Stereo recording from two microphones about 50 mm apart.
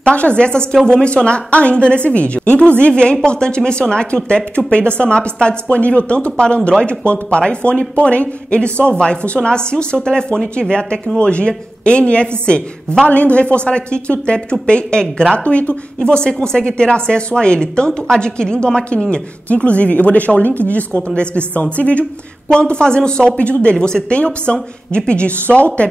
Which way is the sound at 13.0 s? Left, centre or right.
Left.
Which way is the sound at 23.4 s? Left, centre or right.
Left.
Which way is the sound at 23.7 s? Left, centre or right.
Centre.